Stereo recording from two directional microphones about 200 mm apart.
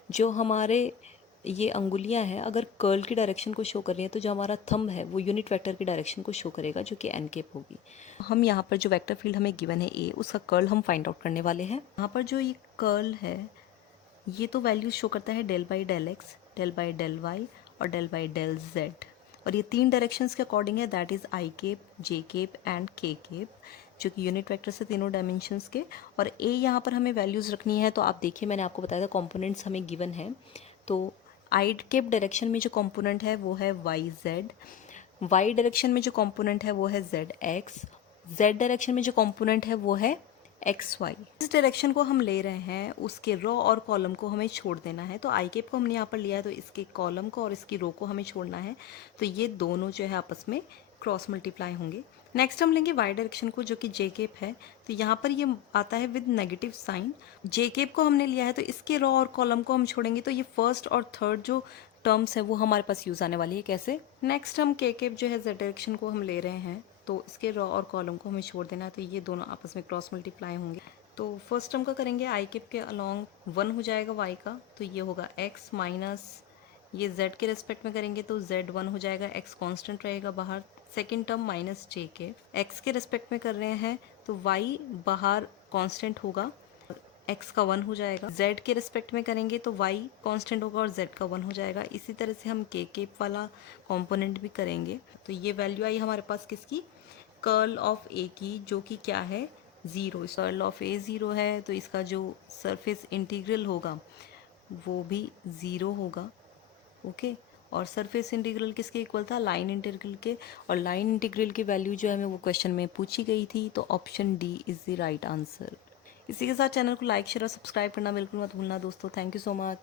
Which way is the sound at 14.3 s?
50° left (ahead or behind).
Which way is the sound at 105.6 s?
55° left (ahead or behind).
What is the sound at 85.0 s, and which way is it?
Speech, 55° left (ahead or behind).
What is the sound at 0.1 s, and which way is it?
Speech, 35° left (ahead or behind).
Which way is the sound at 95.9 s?
55° left (ahead or behind).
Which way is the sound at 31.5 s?
50° left (ahead or behind).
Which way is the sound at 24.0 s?
50° left (ahead or behind).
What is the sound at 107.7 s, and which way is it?
A woman's voice, 55° left (ahead or behind).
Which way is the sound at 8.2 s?
50° left (ahead or behind).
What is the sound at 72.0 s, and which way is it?
A woman's voice, 55° left (ahead or behind).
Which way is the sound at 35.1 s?
35° left (ahead or behind).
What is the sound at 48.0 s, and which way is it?
A woman's voice, 55° left (ahead or behind).